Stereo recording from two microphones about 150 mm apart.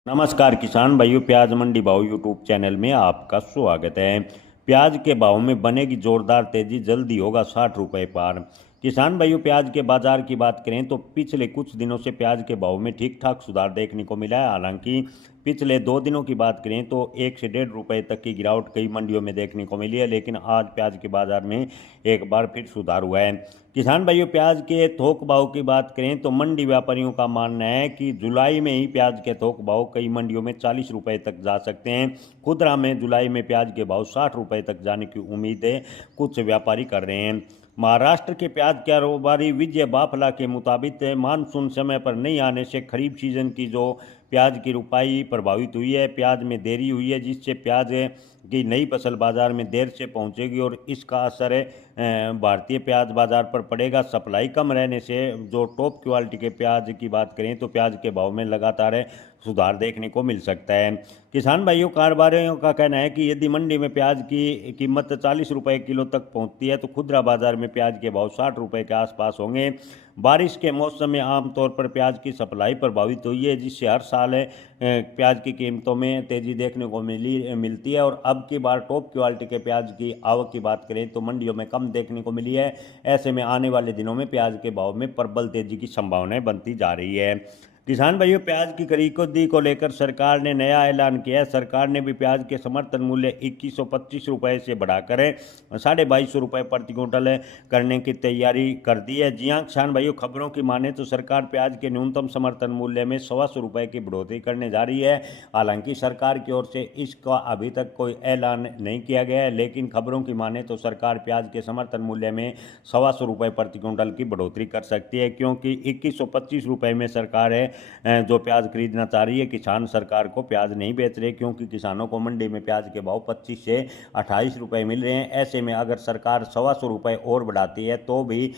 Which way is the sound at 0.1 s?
40° left (ahead or behind).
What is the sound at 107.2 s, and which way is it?
A man's voice, 30° left (ahead or behind).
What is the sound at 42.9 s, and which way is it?
A man's voice, 45° left (ahead or behind).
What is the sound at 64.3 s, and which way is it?
A man's voice, 45° left (ahead or behind).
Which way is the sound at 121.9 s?
30° left (ahead or behind).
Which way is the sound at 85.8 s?
40° left (ahead or behind).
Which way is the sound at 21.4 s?
40° left (ahead or behind).